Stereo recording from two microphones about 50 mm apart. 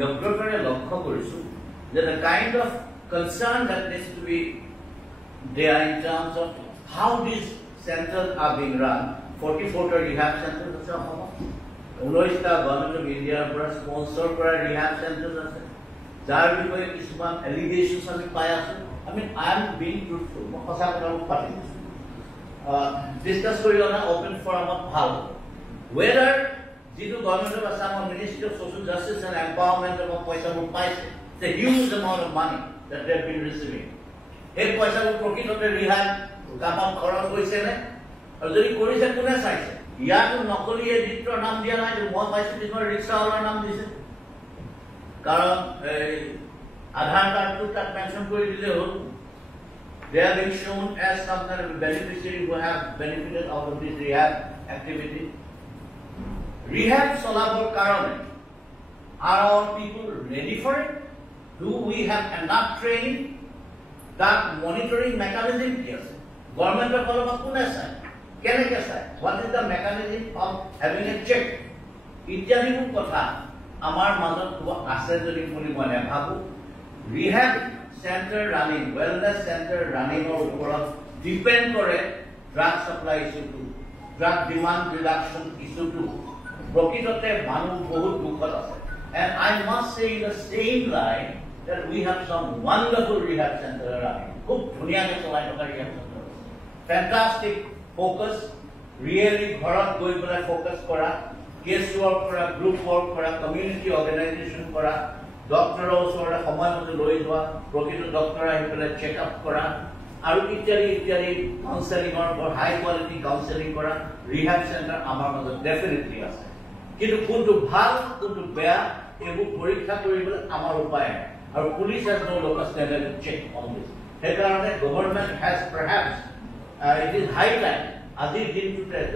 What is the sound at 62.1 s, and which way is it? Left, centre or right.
A man's voice, centre.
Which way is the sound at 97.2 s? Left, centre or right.
Centre.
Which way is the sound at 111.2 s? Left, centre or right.
Centre.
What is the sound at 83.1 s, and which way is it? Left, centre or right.
A man's voice, centre.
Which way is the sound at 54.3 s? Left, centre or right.
Centre.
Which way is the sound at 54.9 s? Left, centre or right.
Centre.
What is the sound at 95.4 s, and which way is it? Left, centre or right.
A man's voice, centre.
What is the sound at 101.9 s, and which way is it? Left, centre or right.
A man's voice, centre.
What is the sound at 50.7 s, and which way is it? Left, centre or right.
A man's voice, centre.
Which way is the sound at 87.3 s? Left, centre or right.
Centre.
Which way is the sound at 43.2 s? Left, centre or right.
Centre.